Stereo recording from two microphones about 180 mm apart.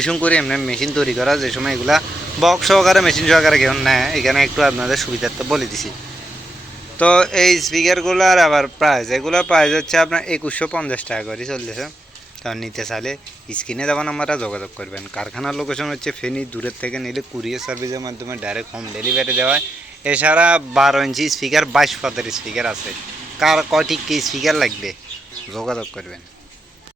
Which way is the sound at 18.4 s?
5° right (ahead or behind).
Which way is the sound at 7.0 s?
5° left (ahead or behind).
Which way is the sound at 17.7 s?
20° right (ahead or behind).